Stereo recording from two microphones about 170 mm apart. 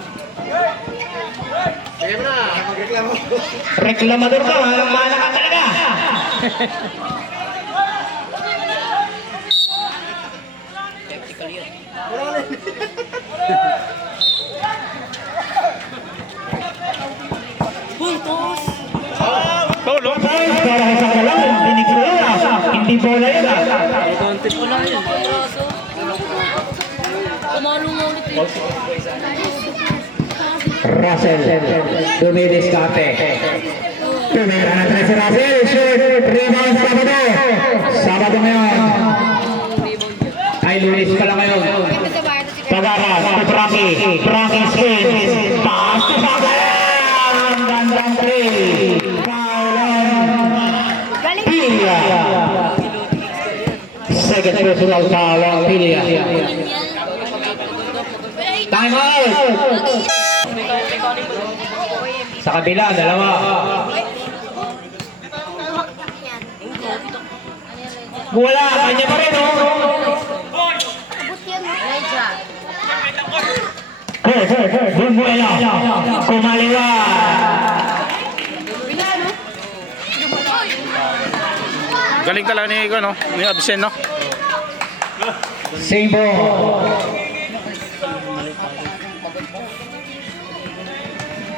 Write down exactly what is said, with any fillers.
Reklamador ka, mahala ka talaga. Puntos. Paulo. Para sa kalang, hindi ko hindi bola yun. Kontes mo lang yun. Kumalong mo ulit yun. Russell, dumidiskarte. Tumira na tres si Russell. Shoot, rebound Sabado. Sabado ngayon. Ay, Luis pala ngayon. Pagaras, Frankie. Frankie spin. Taas to Sabado. Gandang play. Pilia. Second personal foul on Pilia. Time out. Sa kabila, dalawa. Wala, kanya pa rin, oh. Hey, hey, hey, Bumbuela. Kumaliwa. Galing talaga ni Ego, no? Ni Absen, no? Same ball.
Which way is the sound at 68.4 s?
40° left (ahead or behind).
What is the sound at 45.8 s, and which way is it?
Bleat, 35° left (ahead or behind).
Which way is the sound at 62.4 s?
40° left (ahead or behind).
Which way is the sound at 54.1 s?
45° left (ahead or behind).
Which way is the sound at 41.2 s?
85° left.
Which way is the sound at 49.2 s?
40° left (ahead or behind).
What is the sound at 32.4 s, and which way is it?
Speech, 65° left (ahead or behind).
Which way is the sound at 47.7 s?
35° left (ahead or behind).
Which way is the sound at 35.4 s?
65° left (ahead or behind).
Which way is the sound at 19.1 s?
45° left (ahead or behind).